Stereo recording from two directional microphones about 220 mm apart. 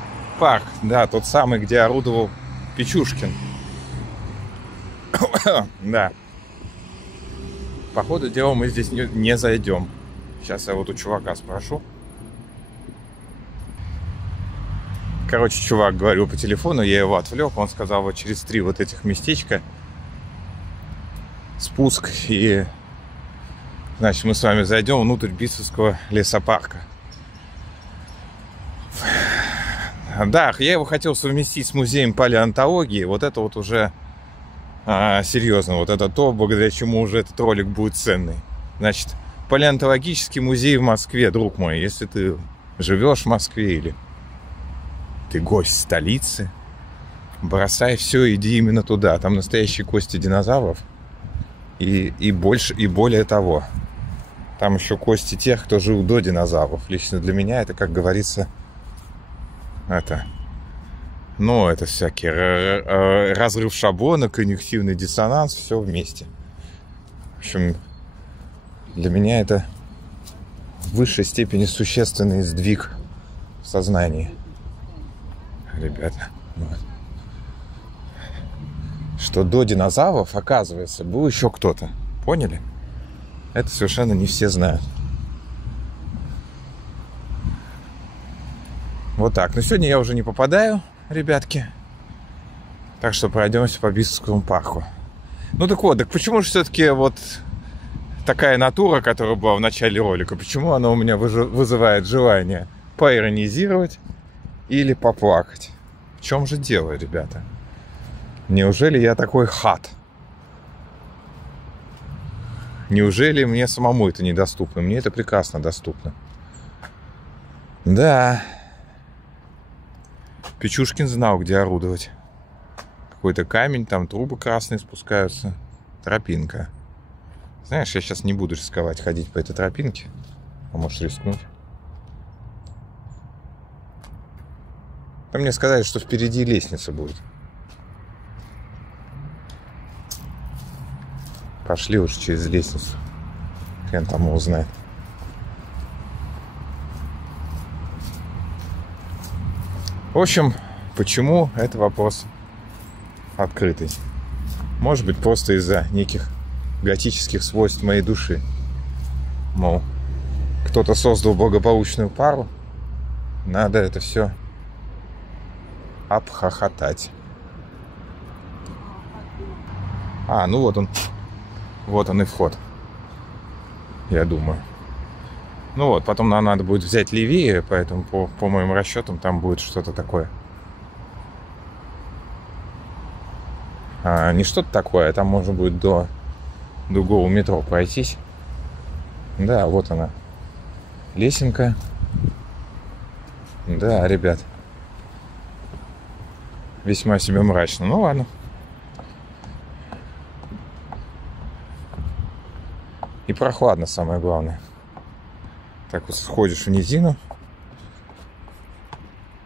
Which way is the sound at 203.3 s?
5° right (ahead or behind).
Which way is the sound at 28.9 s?
10° right (ahead or behind).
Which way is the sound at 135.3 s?
15° right (ahead or behind).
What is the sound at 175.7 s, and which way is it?
Speech, centre (ahead or behind).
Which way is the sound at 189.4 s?
20° right (ahead or behind).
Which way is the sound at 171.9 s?
Centre (ahead or behind).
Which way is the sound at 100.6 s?
15° left (ahead or behind).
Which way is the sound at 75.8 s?
Centre (ahead or behind).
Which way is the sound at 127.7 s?
Centre (ahead or behind).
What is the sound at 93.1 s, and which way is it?
Speech, 5° right (ahead or behind).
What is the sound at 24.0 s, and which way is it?
Speech, 5° left (ahead or behind).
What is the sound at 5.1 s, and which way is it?
Speech, 30° right (ahead or behind).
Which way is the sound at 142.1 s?
15° left (ahead or behind).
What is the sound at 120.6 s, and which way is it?
Speech, centre (ahead or behind).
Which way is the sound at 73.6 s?
20° right (ahead or behind).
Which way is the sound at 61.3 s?
5° left (ahead or behind).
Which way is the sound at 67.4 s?
5° right (ahead or behind).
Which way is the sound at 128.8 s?
20° right (ahead or behind).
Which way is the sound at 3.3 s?
50° right (ahead or behind).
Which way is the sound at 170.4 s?
30° right (ahead or behind).